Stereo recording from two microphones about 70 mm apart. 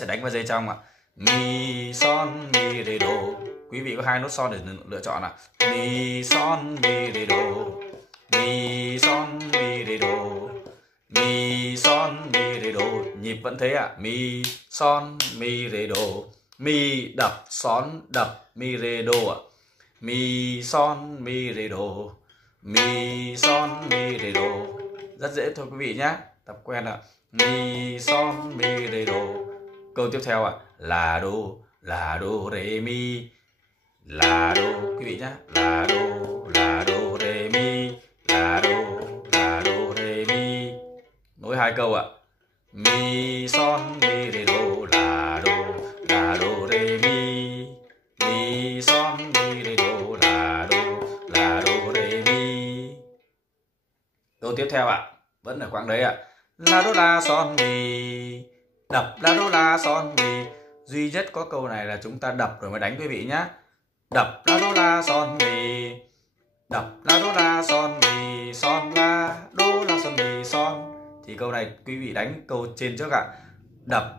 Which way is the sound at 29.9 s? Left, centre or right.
Centre.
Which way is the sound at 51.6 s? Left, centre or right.
Left.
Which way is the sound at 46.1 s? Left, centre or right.
Left.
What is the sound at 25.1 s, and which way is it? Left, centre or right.
Speech, centre.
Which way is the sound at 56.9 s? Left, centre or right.
Centre.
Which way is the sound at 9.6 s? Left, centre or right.
Centre.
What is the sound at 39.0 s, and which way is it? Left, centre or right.
Music, left.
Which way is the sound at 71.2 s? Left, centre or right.
Centre.